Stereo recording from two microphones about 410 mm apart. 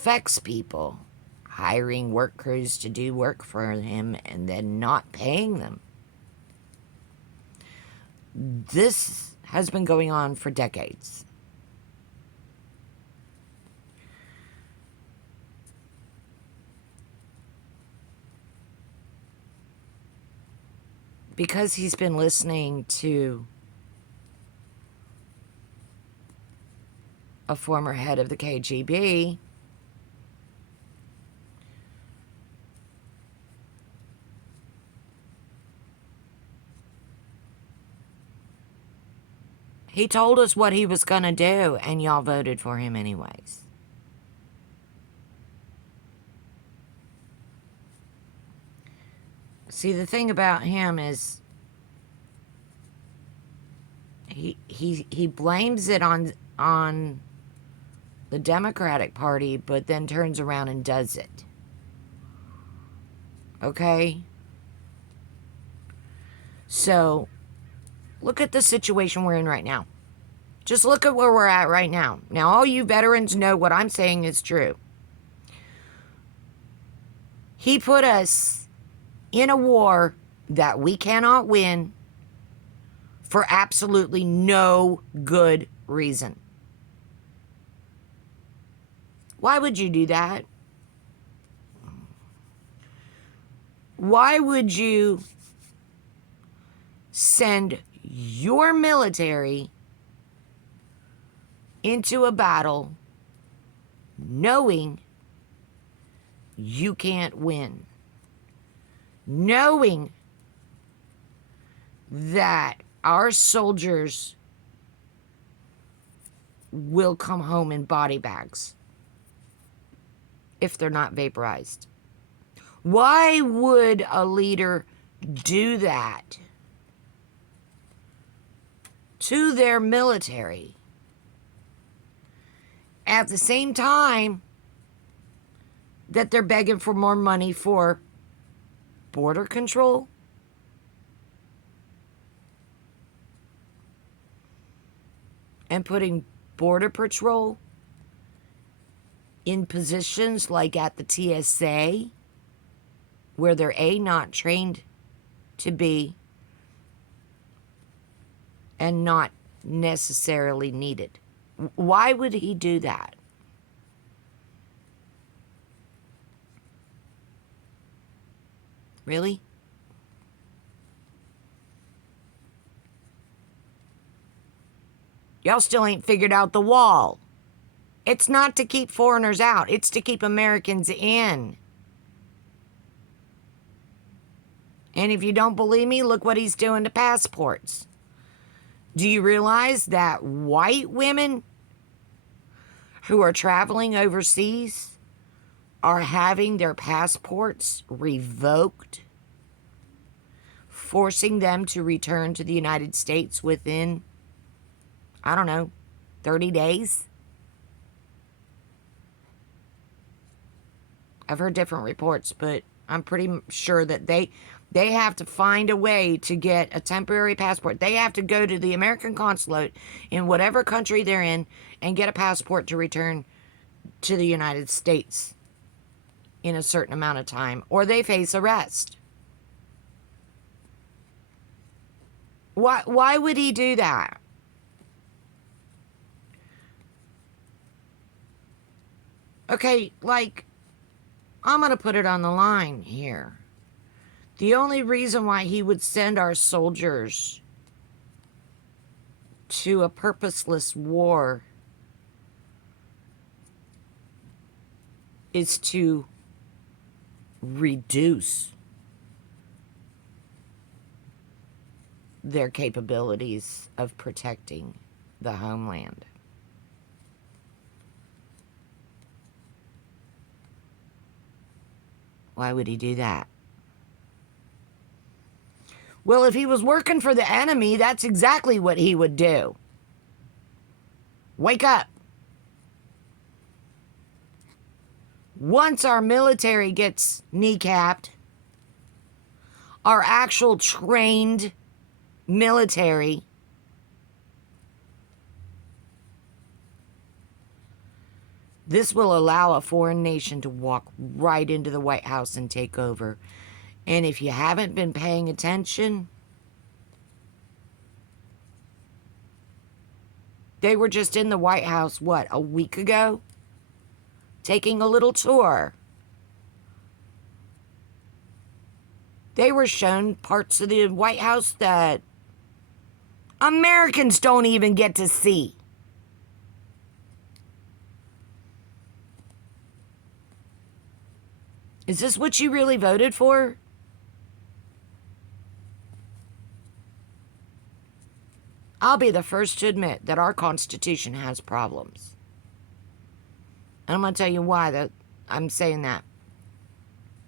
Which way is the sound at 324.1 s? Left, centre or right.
Left.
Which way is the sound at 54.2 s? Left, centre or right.
Left.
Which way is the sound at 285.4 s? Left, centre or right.
Left.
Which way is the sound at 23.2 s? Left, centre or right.
Left.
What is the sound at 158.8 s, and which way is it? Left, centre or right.
Speech, left.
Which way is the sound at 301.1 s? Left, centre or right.
Left.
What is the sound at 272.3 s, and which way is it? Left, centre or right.
Speech, left.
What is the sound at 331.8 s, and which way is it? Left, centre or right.
Speech, left.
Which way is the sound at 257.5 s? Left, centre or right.
Left.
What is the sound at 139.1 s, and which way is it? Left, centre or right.
Speech, left.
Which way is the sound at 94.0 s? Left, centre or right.
Left.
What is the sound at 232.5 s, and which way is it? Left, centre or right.
Speech, left.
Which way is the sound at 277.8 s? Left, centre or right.
Left.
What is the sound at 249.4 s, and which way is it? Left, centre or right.
Speech, left.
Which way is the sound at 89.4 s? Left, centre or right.
Left.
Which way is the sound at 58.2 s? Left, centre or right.
Left.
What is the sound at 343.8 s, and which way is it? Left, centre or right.
Speech, left.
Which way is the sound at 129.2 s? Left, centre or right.
Left.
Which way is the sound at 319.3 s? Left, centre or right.
Left.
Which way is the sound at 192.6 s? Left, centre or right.
Left.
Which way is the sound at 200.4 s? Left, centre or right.
Left.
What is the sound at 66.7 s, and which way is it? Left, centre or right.
Speech, left.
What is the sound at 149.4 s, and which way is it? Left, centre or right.
Speech, left.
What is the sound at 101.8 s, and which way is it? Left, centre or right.
Speech, left.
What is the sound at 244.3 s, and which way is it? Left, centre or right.
Speech, left.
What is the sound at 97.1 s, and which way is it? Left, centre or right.
A woman's voice, left.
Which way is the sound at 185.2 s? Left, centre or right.
Left.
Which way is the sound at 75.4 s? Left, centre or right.
Left.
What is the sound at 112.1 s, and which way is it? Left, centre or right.
Speech, left.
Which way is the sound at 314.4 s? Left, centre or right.
Left.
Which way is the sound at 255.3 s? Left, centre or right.
Left.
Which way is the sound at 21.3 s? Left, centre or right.
Left.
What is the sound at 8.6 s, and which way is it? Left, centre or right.
Speech, left.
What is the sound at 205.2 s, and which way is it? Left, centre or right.
Speech, left.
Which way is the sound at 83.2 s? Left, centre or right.
Left.